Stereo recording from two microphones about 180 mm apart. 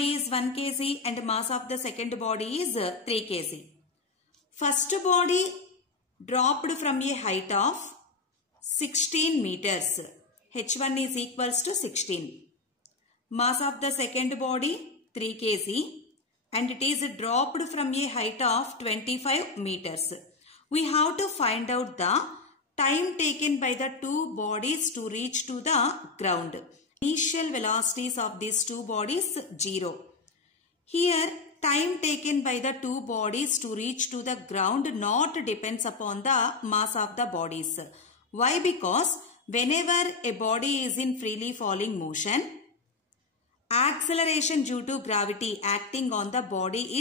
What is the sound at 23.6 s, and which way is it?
A woman's voice, 40° left (ahead or behind).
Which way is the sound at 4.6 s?
40° left (ahead or behind).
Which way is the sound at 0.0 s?
35° left (ahead or behind).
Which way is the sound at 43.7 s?
35° left (ahead or behind).